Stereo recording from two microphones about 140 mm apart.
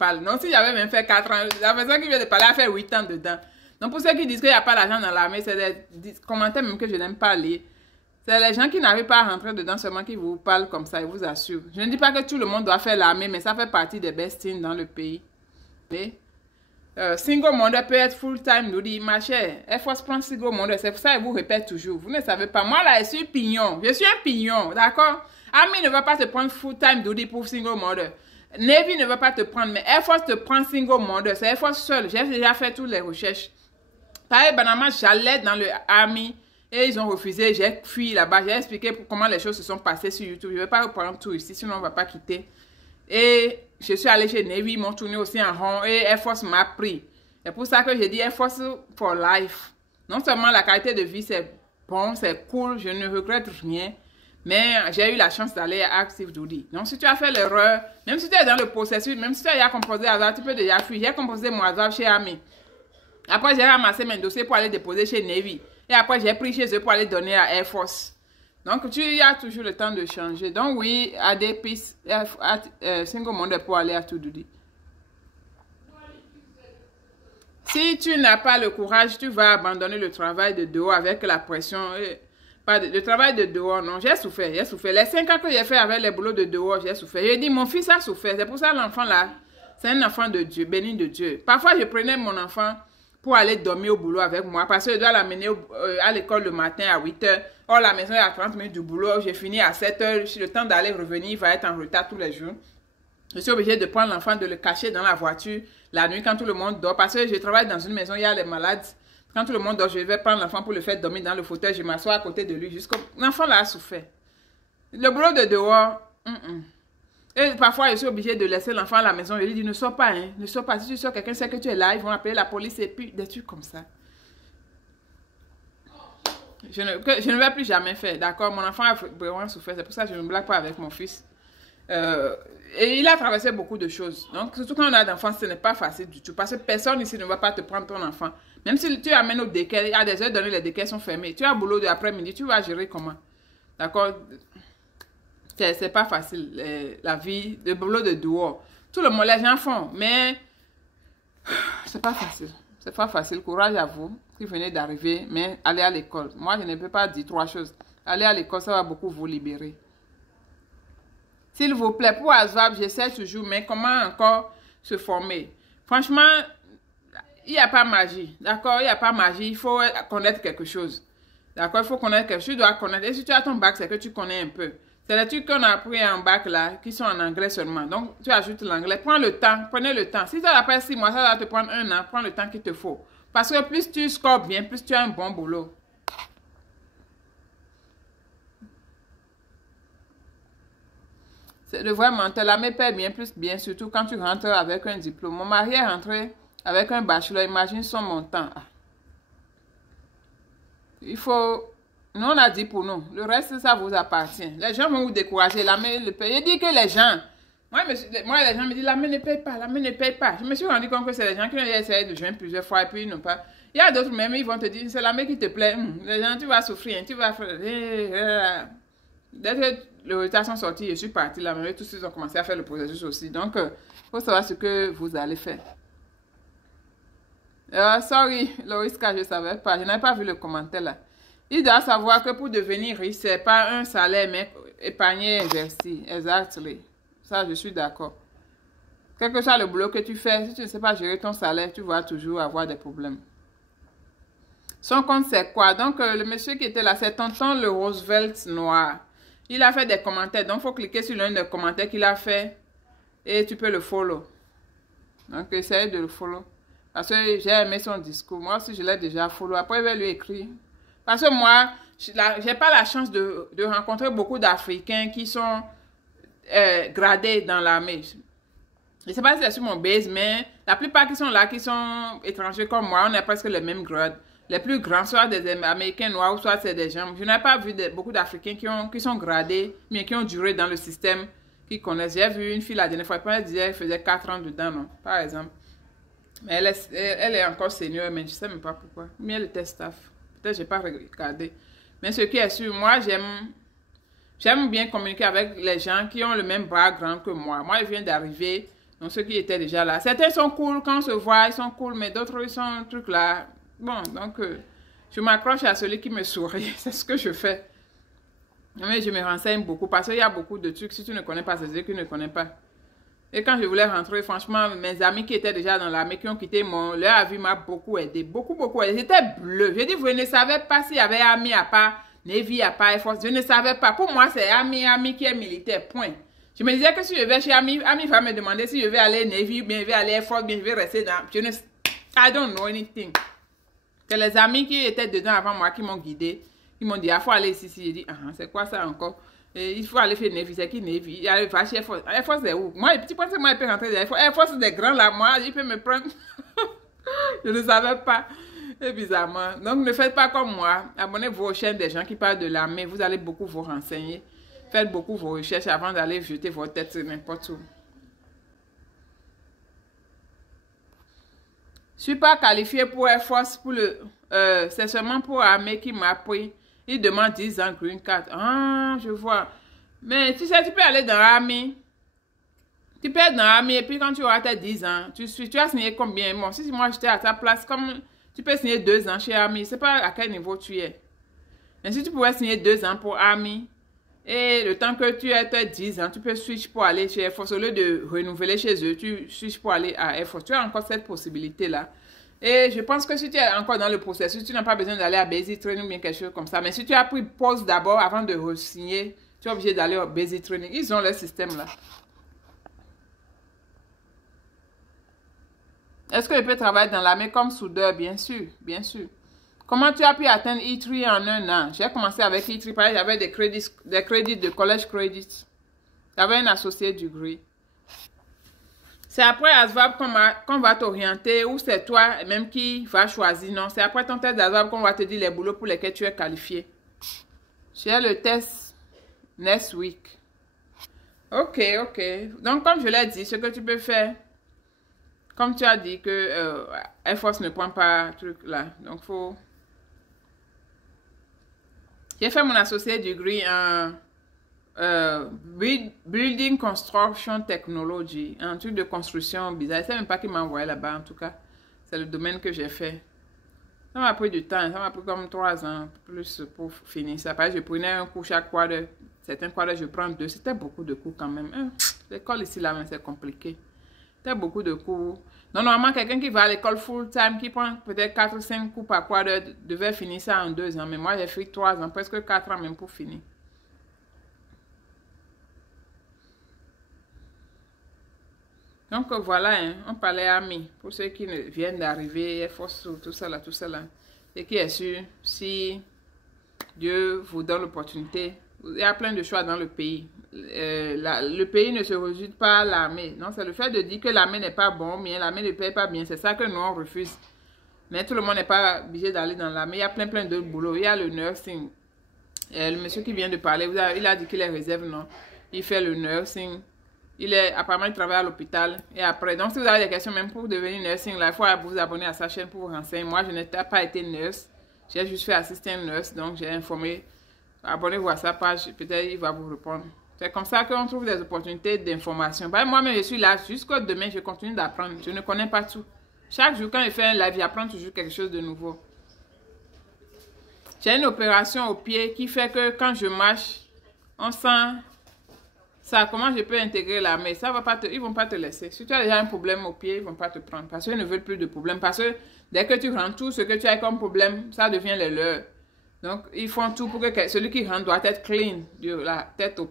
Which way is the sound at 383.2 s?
55° left (ahead or behind).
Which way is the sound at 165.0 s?
55° left (ahead or behind).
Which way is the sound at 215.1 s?
55° left (ahead or behind).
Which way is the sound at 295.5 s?
50° left (ahead or behind).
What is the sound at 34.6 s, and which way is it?
A woman's voice, 55° left (ahead or behind).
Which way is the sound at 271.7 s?
50° left (ahead or behind).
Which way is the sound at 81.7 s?
55° left (ahead or behind).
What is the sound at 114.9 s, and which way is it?
Speech, 15° left (ahead or behind).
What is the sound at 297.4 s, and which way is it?
Speech, 50° left (ahead or behind).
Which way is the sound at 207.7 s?
50° left (ahead or behind).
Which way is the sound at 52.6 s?
50° left (ahead or behind).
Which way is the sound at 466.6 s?
10° left (ahead or behind).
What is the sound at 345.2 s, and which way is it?
A woman's voice, 50° left (ahead or behind).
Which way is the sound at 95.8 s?
55° left (ahead or behind).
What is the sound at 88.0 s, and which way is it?
Speech, 15° left (ahead or behind).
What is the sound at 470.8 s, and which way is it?
Speech, 50° left (ahead or behind).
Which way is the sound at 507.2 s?
50° left (ahead or behind).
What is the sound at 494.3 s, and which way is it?
Speech, 45° left (ahead or behind).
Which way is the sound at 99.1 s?
55° left (ahead or behind).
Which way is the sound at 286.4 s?
50° left (ahead or behind).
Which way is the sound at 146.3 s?
50° left (ahead or behind).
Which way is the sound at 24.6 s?
15° left (ahead or behind).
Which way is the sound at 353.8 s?
55° left (ahead or behind).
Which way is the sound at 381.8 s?
15° left (ahead or behind).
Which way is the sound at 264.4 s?
55° left (ahead or behind).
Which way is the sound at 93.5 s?
15° left (ahead or behind).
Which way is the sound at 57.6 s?
55° left (ahead or behind).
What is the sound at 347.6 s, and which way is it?
A woman's voice, 50° left (ahead or behind).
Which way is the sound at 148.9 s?
55° left (ahead or behind).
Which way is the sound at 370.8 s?
50° left (ahead or behind).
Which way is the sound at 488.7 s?
45° left (ahead or behind).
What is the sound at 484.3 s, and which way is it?
Speech, 50° left (ahead or behind).